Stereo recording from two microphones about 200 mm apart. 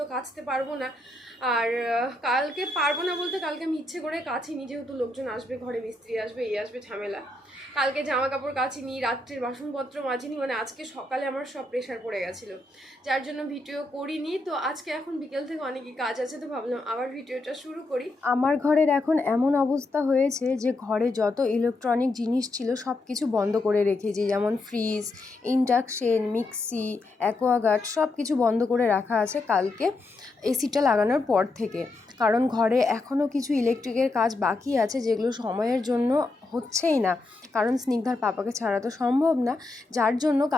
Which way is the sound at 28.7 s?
10° left (ahead or behind).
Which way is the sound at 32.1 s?
15° right (ahead or behind).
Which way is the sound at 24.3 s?
10° right (ahead or behind).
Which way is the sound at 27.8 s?
15° right (ahead or behind).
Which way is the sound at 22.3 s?
15° right (ahead or behind).